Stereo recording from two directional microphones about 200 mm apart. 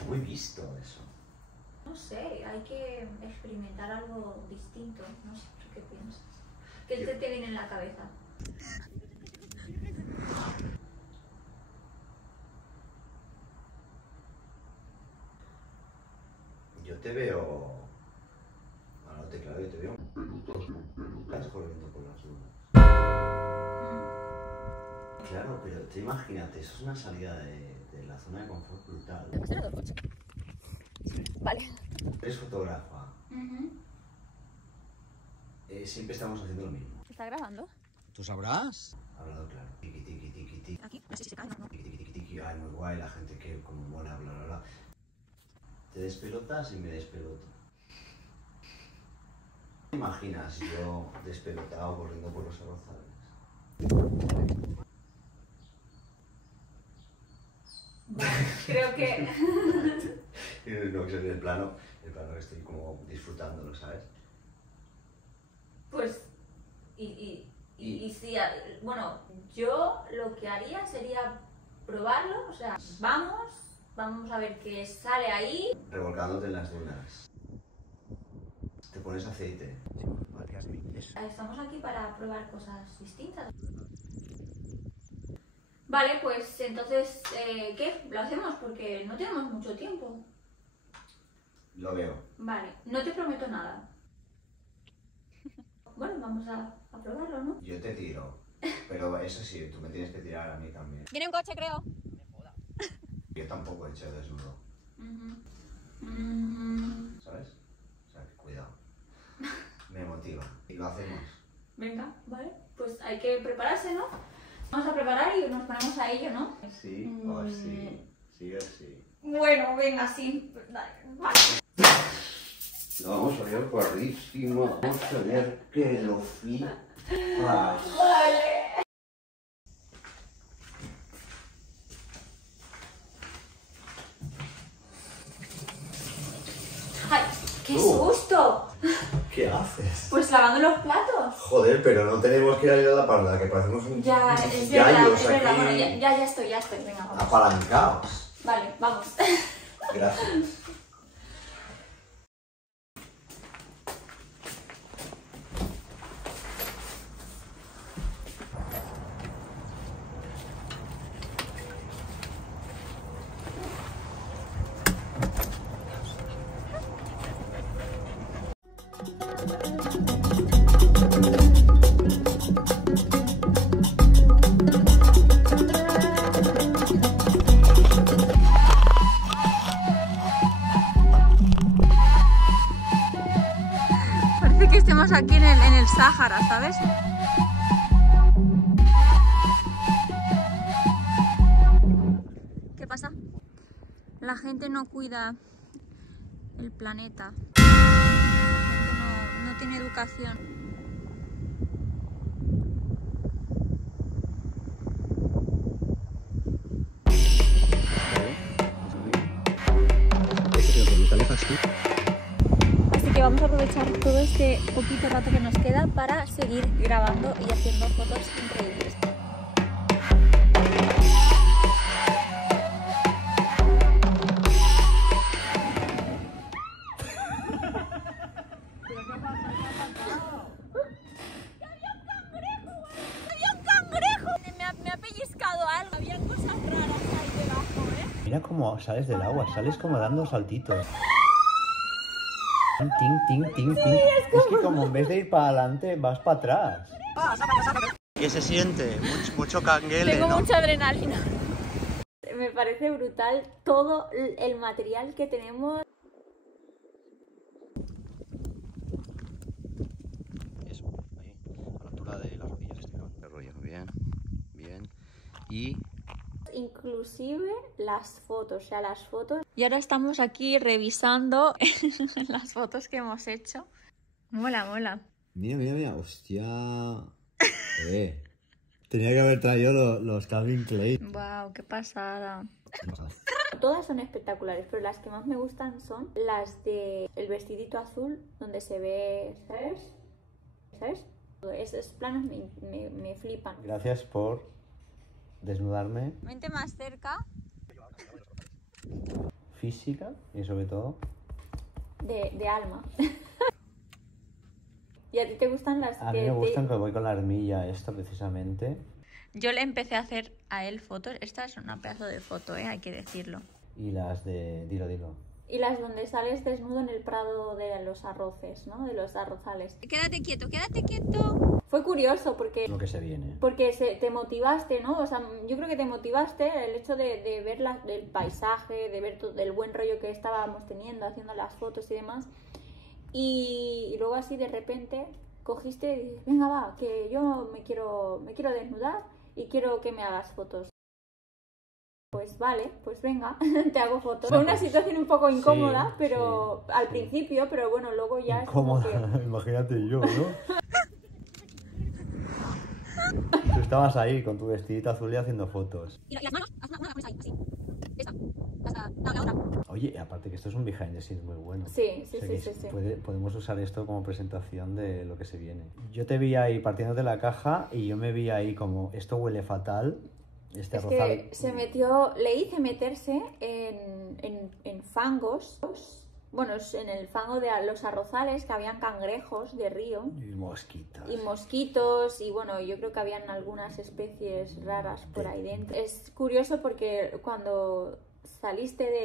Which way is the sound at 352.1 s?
60° right (ahead or behind).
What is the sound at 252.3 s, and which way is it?
A woman's voice, 15° right (ahead or behind).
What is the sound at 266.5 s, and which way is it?
A woman's voice, 15° right (ahead or behind).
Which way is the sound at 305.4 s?
15° right (ahead or behind).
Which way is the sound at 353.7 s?
5° left (ahead or behind).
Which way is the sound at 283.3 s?
5° left (ahead or behind).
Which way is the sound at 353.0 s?
15° right (ahead or behind).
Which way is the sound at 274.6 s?
10° left (ahead or behind).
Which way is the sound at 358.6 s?
Centre (ahead or behind).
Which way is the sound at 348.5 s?
5° left (ahead or behind).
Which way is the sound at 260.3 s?
5° left (ahead or behind).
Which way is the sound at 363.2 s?
5° left (ahead or behind).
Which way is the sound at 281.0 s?
15° left (ahead or behind).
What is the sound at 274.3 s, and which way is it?
A man's voice, 10° left (ahead or behind).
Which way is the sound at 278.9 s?
30° right (ahead or behind).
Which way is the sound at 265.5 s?
5° left (ahead or behind).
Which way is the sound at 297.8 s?
5° right (ahead or behind).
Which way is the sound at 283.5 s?
15° right (ahead or behind).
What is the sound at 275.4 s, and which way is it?
Speech, 25° right (ahead or behind).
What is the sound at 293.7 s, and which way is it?
A woman's voice, 5° left (ahead or behind).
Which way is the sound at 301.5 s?
10° left (ahead or behind).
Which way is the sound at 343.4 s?
15° right (ahead or behind).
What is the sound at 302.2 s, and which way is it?
A woman's voice, 15° right (ahead or behind).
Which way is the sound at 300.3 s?
5° left (ahead or behind).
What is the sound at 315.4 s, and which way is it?
A woman's voice, 10° right (ahead or behind).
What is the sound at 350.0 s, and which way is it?
Speech, 15° right (ahead or behind).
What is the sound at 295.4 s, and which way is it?
A woman's voice, 5° left (ahead or behind).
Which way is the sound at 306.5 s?
5° left (ahead or behind).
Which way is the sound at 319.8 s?
5° left (ahead or behind).